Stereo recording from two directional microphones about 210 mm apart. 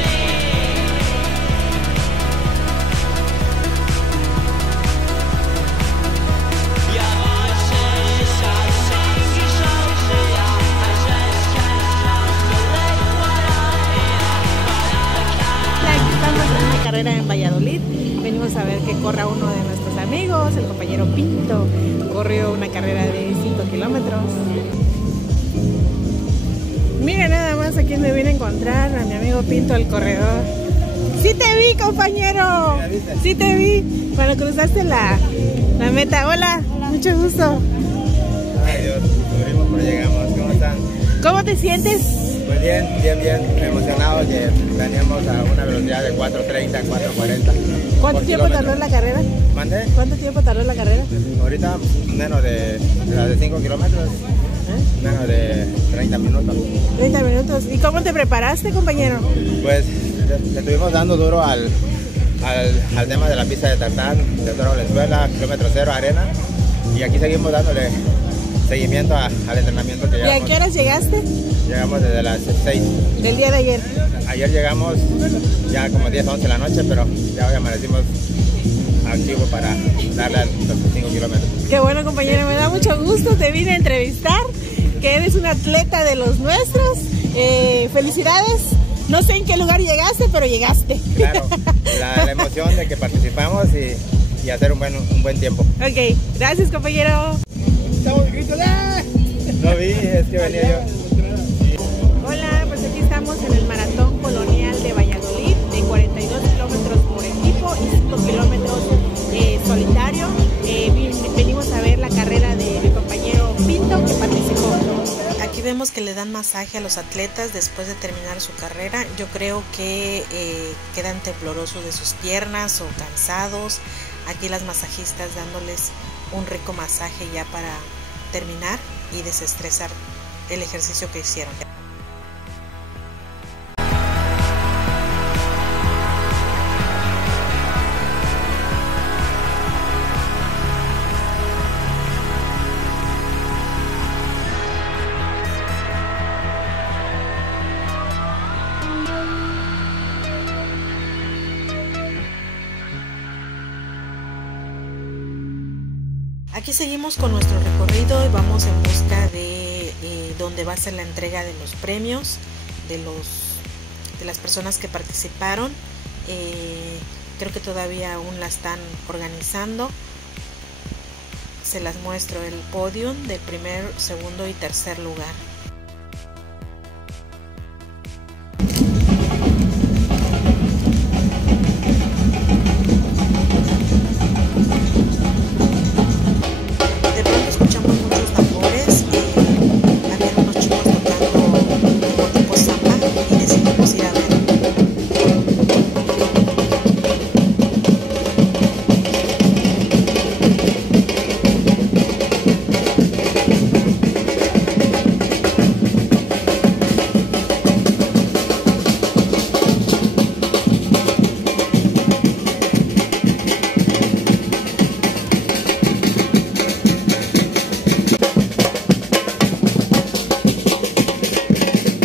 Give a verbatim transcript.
En Valladolid, venimos a ver que corra uno de nuestros amigos, el compañero Pinto, corrió una carrera de cinco kilómetros. Mira nada más a quién me vine a encontrar, a mi amigo Pinto, el corredor. ¡Sí te vi, compañero! ¡Sí te vi! Cuando cruzaste la, la meta. Hola, Hola, mucho gusto. Ay Dios, subimos pero llegamos. ¿Cómo están? ¿Cómo te sientes? Pues bien, bien, bien, emocionado que veníamos a una velocidad de cuatro treinta, cuatro cuarenta. ¿Cuánto tiempo tardó la carrera? ¿Mandé? ¿Cuánto tiempo tardó la carrera? Ahorita menos de, de, de cinco kilómetros, ¿eh? Menos de treinta minutos. treinta minutos. ¿Y cómo te preparaste, compañero? Pues le, le estuvimos dando duro al, al, al tema de la pista de tartán, de Toro Valenzuela, kilómetro cero, arena. Y aquí seguimos dándole seguimiento a, al entrenamiento que llevamos. ¿Y a qué horas llegaste? Llegamos desde las seis. ¿Del día de ayer? Ayer llegamos ya como diez, once de la noche, pero ya hoy amanecimos activos para darle a los cinco kilómetros. Qué bueno, compañero, me da mucho gusto, te vine a entrevistar, que eres un atleta de los nuestros. Eh, felicidades, no sé en qué lugar llegaste, pero llegaste. Claro, la, la emoción de que participamos y, y hacer un buen, un buen tiempo. Ok, gracias, compañero. Estamos gritos, ¡ah! No vi, es que venía yo. Hola, pues aquí estamos en el Maratón Colonial de Valladolid, de cuarenta y dos kilómetros por equipo y cinco kilómetros eh, solitario. Eh, venimos a ver la carrera de mi compañero Pinto, que participó. Aquí vemos que le dan masaje a los atletas después de terminar su carrera. Yo creo que eh, quedan temblorosos de sus piernas o cansados. Aquí las masajistas dándoles un rico masaje ya para terminar y desestresar el ejercicio que hicieron. Aquí seguimos con nuestro recorrido y vamos en busca de eh, donde va a ser la entrega de los premios de, los, de las personas que participaron. Eh, creo que todavía aún la están organizando. Se las muestro el podium del primer, segundo y tercer lugar.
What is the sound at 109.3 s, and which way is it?
Music, centre (ahead or behind).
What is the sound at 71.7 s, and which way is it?
Speech, 5° right (ahead or behind).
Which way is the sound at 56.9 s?
20° right (ahead or behind).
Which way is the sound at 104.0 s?
5° right (ahead or behind).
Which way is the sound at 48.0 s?
20° right (ahead or behind).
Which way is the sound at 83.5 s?
5° right (ahead or behind).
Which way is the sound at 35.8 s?
Centre (ahead or behind).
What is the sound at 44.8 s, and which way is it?
Music, 15° right (ahead or behind).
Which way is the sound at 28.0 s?
5° right (ahead or behind).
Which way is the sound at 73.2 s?
15° right (ahead or behind).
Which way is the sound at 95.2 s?
5° right (ahead or behind).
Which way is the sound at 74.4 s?
5° right (ahead or behind).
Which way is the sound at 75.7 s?
Centre (ahead or behind).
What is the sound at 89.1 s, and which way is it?
Speech, 25° right (ahead or behind).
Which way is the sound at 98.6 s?
45° right (ahead or behind).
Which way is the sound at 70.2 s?
20° right (ahead or behind).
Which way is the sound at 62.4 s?
Centre (ahead or behind).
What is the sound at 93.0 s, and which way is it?
Speech, 10° right (ahead or behind).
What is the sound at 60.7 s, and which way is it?
Speech, 20° right (ahead or behind).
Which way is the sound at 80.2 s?
5° right (ahead or behind).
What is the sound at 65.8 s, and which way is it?
Speech, 5° left (ahead or behind).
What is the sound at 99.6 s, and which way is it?
Speech, 5° left (ahead or behind).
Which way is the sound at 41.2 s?
5° right (ahead or behind).